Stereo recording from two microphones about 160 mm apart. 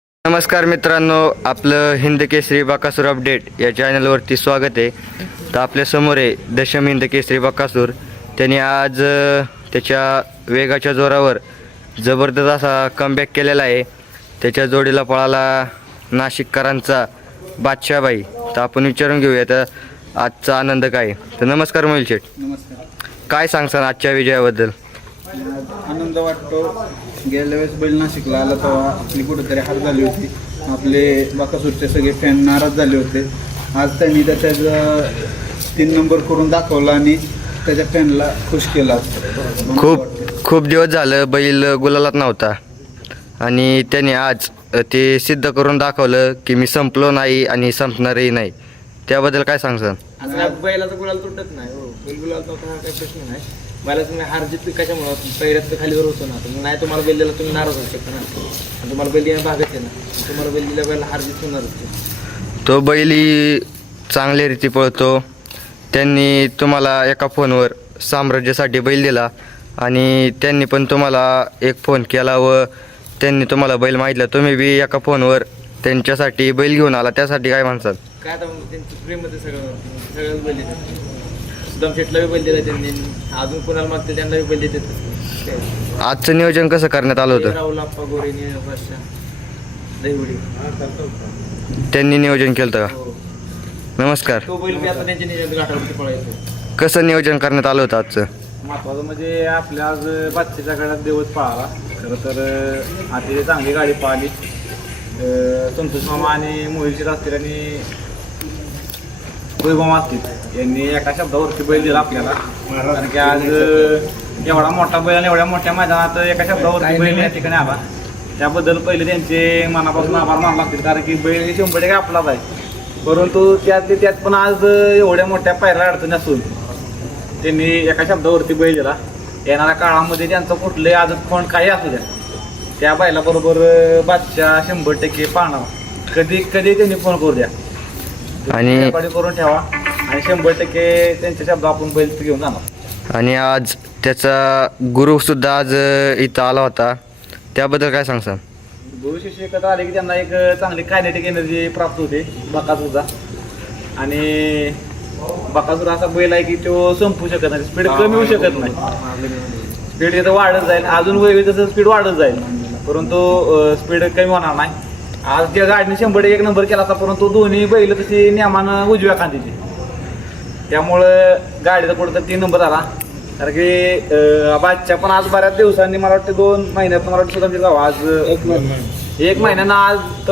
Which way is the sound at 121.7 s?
5° right (ahead or behind).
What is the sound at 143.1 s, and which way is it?
Speech, 5° right (ahead or behind).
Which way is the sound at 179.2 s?
Centre (ahead or behind).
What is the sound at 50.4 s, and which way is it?
A man's voice, 40° right (ahead or behind).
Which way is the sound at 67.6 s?
Centre (ahead or behind).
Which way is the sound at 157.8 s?
Centre (ahead or behind).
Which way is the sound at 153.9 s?
Centre (ahead or behind).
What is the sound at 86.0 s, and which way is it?
Speech, 5° right (ahead or behind).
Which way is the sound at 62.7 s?
5° right (ahead or behind).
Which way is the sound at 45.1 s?
5° right (ahead or behind).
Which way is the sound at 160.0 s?
Centre (ahead or behind).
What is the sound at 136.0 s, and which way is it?
Speech, 5° right (ahead or behind).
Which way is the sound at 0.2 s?
10° right (ahead or behind).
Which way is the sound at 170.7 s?
5° left (ahead or behind).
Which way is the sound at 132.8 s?
5° right (ahead or behind).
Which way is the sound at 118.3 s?
5° right (ahead or behind).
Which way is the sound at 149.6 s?
5° right (ahead or behind).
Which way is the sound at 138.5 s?
5° right (ahead or behind).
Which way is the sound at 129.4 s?
Centre (ahead or behind).